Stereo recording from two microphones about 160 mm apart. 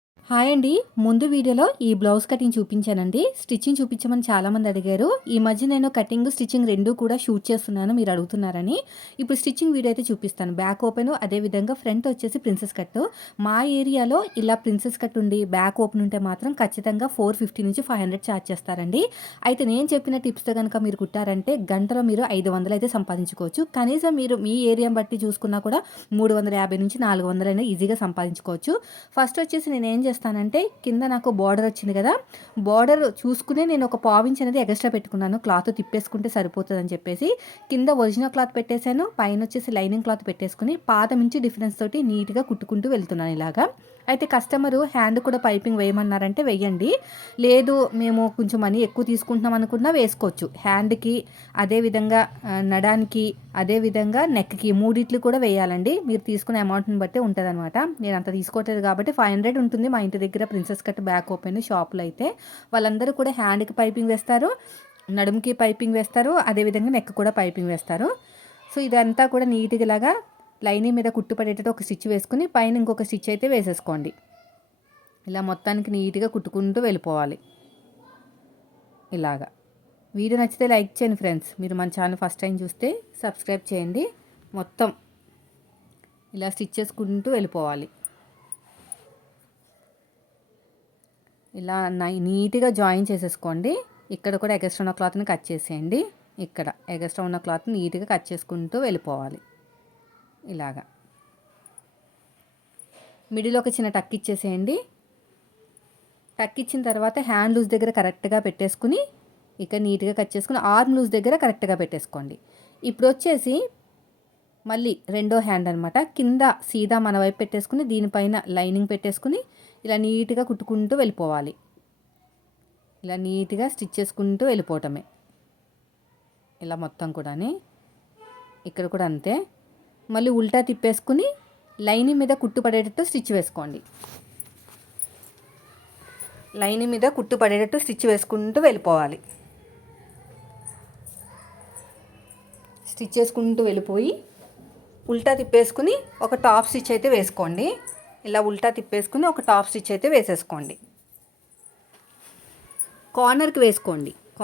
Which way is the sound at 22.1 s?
25° left (ahead or behind).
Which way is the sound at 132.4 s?
25° left (ahead or behind).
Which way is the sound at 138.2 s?
15° right (ahead or behind).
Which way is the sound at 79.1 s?
25° left (ahead or behind).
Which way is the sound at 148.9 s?
10° left (ahead or behind).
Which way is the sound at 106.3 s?
25° left (ahead or behind).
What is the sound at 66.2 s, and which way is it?
A woman's voice, 25° left (ahead or behind).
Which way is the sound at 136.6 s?
10° left (ahead or behind).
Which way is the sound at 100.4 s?
25° left (ahead or behind).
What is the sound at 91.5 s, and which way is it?
A woman's voice, 25° left (ahead or behind).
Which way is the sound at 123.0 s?
25° left (ahead or behind).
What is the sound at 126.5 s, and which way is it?
A woman's voice, 25° left (ahead or behind).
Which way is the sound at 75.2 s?
25° left (ahead or behind).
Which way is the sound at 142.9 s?
20° right (ahead or behind).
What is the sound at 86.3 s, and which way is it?
A woman's voice, 25° left (ahead or behind).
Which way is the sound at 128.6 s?
25° left (ahead or behind).